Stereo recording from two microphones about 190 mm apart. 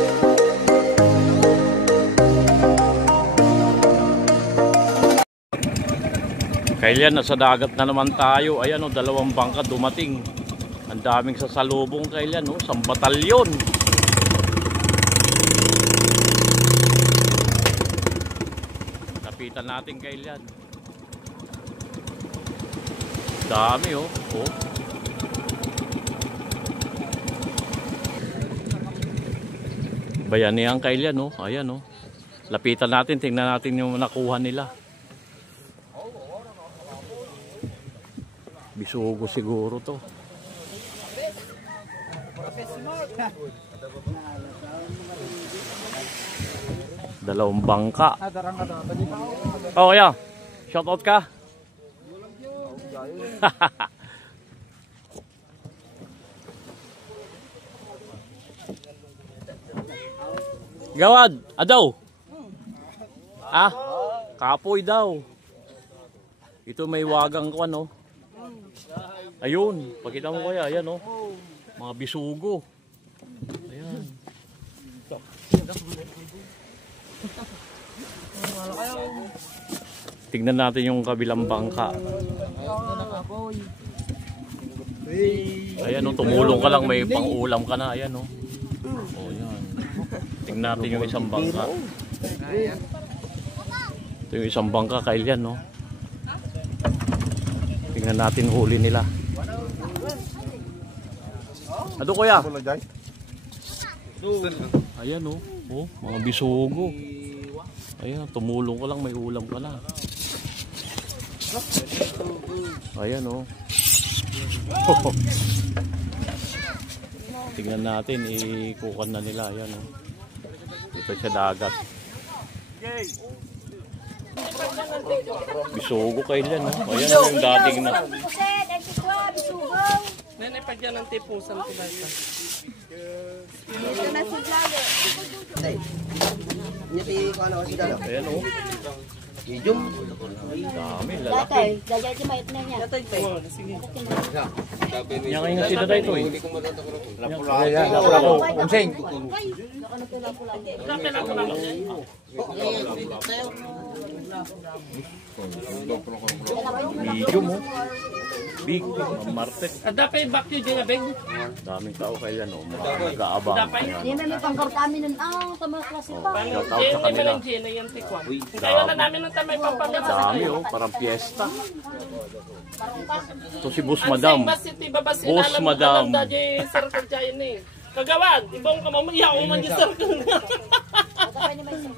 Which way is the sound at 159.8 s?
60° left (ahead or behind).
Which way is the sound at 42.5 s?
35° left (ahead or behind).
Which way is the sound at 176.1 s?
20° left (ahead or behind).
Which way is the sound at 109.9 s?
55° left (ahead or behind).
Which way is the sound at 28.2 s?
60° right (ahead or behind).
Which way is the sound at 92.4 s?
55° right (ahead or behind).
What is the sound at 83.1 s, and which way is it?
Speech, 20° right (ahead or behind).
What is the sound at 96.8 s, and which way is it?
Vehicle, 5° right (ahead or behind).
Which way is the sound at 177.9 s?
30° left (ahead or behind).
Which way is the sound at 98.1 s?
15° right (ahead or behind).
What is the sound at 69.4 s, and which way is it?
Speech, 10° right (ahead or behind).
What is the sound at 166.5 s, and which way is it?
Speech, 15° right (ahead or behind).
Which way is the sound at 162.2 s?
15° right (ahead or behind).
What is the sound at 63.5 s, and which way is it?
Speech, 20° right (ahead or behind).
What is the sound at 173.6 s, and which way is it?
Speech, 10° right (ahead or behind).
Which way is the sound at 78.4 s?
10° right (ahead or behind).